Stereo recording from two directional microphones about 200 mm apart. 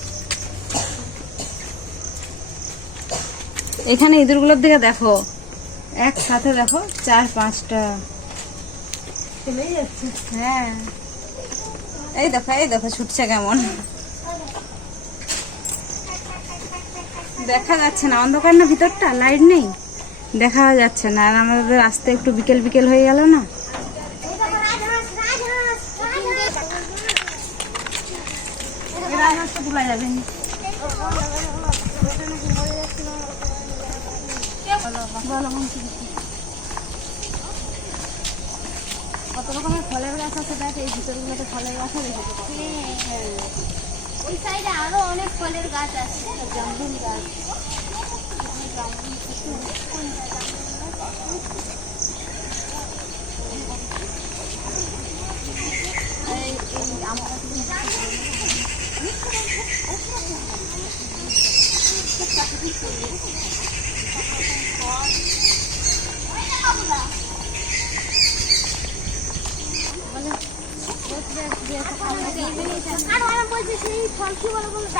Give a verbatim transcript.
এখানে ইঁদুরগুলোর দিকে দেখো, একসাথে দেখো চার পাঁচটা চলে যাচ্ছে। হ্যাঁ এই দেখো, এই দেখো ছুটছে কেমন, দেখা যাচ্ছে না, অন্ধকার না ভিতরটা, লাইট নেই, দেখা যাচ্ছে না। আর আমাদের আসতে একটু বিকেল বিকেল হয়ে গেল না। তোলা যাবে কত রকমের ফলের গাছ আছে, দেখ এই ভিতরগুলোতে ফলের গাছ রেখেছে। ওই সাইডে আরো অনেক ফলের গাছ আছে, জামরুল গাছ।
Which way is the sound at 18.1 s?
45° left (ahead or behind).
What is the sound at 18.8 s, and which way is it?
A woman's voice, 55° left (ahead or behind).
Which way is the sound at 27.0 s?
Centre (ahead or behind).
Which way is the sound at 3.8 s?
20° left (ahead or behind).